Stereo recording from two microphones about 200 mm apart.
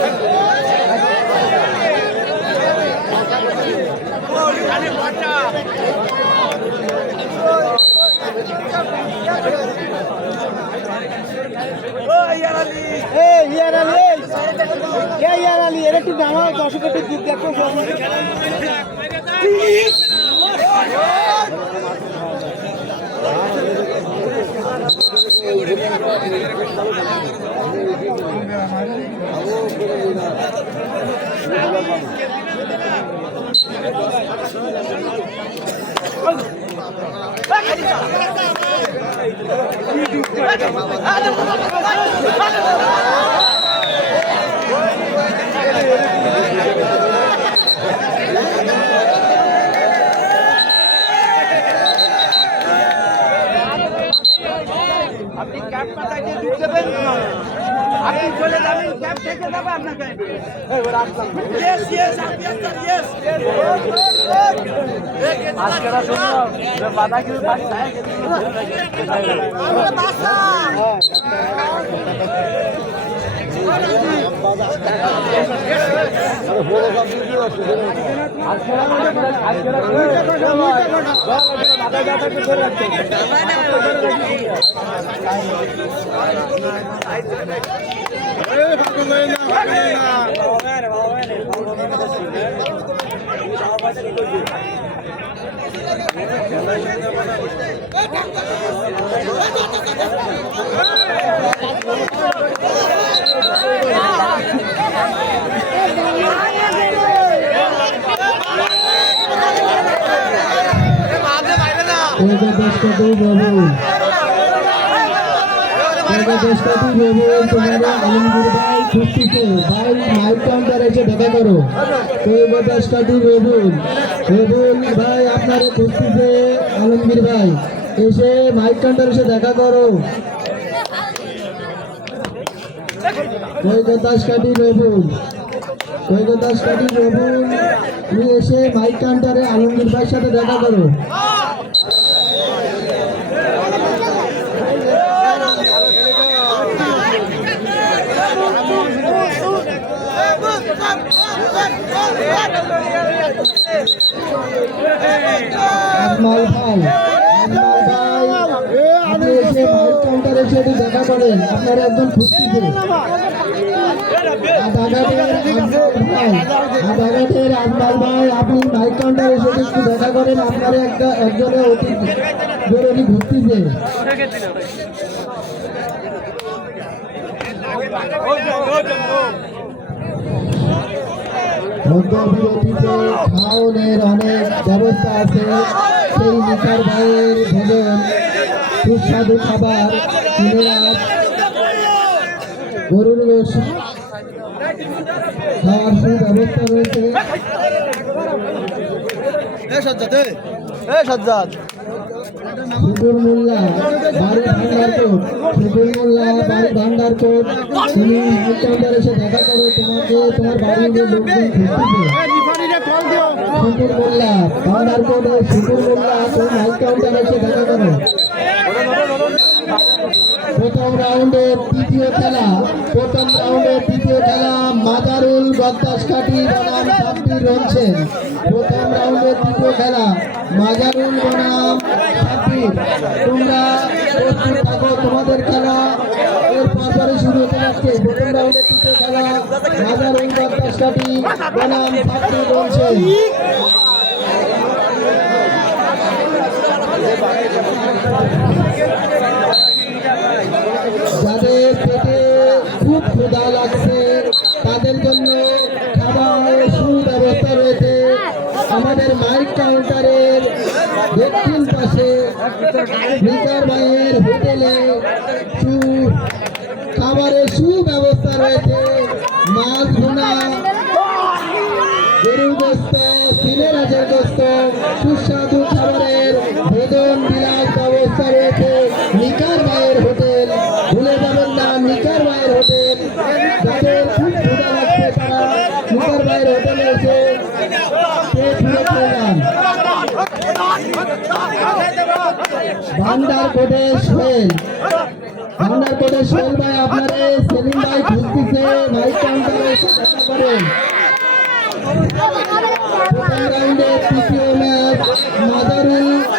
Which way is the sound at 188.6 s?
35° right (ahead or behind).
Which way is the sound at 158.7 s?
45° right (ahead or behind).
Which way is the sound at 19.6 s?
35° right (ahead or behind).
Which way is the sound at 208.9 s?
55° left (ahead or behind).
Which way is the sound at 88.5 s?
60° left (ahead or behind).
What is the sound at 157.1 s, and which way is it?
Music, 55° right (ahead or behind).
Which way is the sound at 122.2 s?
50° left (ahead or behind).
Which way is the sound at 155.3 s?
5° right (ahead or behind).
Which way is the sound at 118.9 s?
35° right (ahead or behind).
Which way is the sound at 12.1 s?
15° right (ahead or behind).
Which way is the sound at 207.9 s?
25° left (ahead or behind).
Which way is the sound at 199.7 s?
55° right (ahead or behind).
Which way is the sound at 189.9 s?
35° right (ahead or behind).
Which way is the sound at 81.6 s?
60° left (ahead or behind).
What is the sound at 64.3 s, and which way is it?
Speech, 5° right (ahead or behind).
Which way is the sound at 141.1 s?
10° left (ahead or behind).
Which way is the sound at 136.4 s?
55° left (ahead or behind).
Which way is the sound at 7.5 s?
15° right (ahead or behind).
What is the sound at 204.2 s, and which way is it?
Speech, 60° left (ahead or behind).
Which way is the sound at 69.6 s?
15° right (ahead or behind).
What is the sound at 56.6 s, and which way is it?
Chatter, 5° right (ahead or behind).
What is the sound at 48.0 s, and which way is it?
Chatter, 45° left (ahead or behind).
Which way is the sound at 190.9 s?
40° right (ahead or behind).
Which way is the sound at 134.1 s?
55° left (ahead or behind).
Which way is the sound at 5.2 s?
5° right (ahead or behind).